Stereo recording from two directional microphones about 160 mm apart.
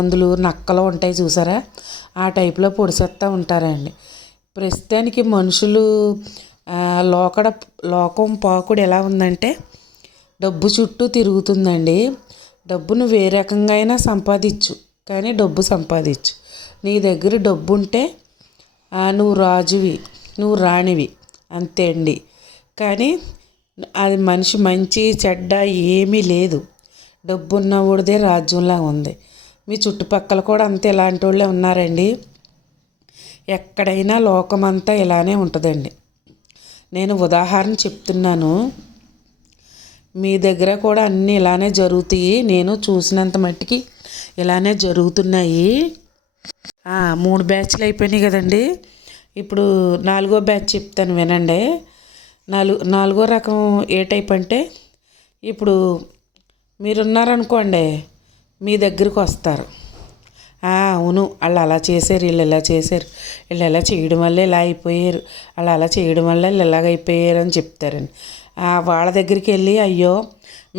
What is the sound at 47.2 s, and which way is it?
Speech, 45° left (ahead or behind).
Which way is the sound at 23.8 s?
35° left (ahead or behind).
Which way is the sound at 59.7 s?
30° left (ahead or behind).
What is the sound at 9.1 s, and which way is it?
Speech, 60° left (ahead or behind).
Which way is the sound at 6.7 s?
35° left (ahead or behind).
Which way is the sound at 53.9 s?
45° left (ahead or behind).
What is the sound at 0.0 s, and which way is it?
Speech, 30° left (ahead or behind).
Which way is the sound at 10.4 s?
30° left (ahead or behind).